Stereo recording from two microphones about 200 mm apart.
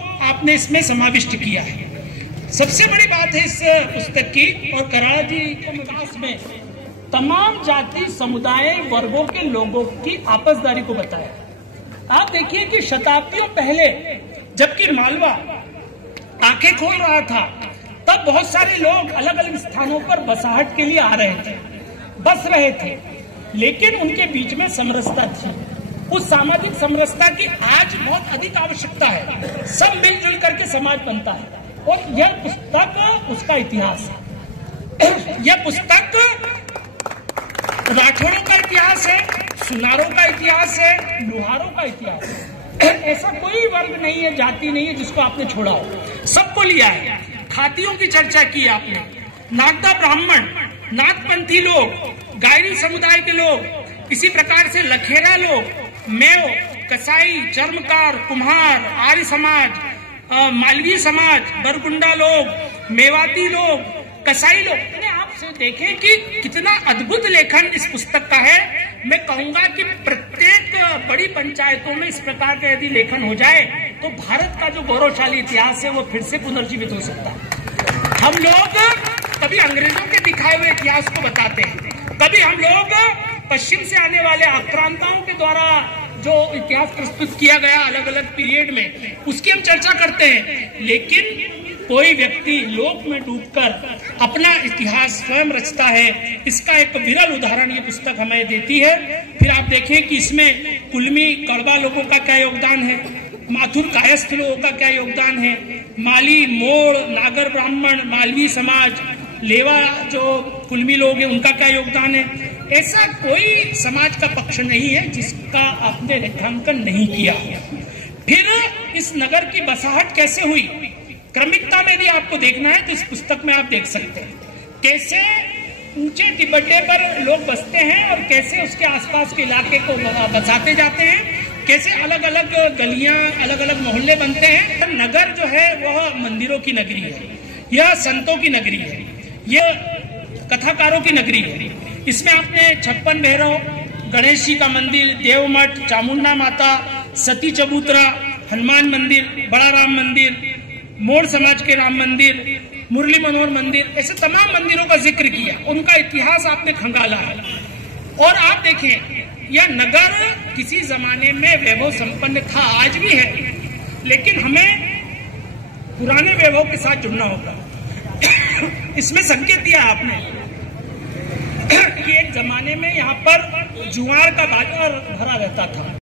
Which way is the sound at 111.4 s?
35° left (ahead or behind).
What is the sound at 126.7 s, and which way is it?
A woman's voice, 35° left (ahead or behind).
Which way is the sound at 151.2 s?
30° right (ahead or behind).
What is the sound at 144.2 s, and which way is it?
A man's voice, 30° right (ahead or behind).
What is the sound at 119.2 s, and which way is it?
A woman's voice, 35° left (ahead or behind).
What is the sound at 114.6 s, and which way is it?
A woman's voice, 35° left (ahead or behind).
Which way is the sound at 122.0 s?
35° left (ahead or behind).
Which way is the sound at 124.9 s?
30° right (ahead or behind).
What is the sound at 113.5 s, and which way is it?
A woman's voice, 45° right (ahead or behind).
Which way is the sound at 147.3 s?
40° right (ahead or behind).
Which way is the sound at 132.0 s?
35° left (ahead or behind).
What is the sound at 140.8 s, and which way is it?
A man's voice, 35° left (ahead or behind).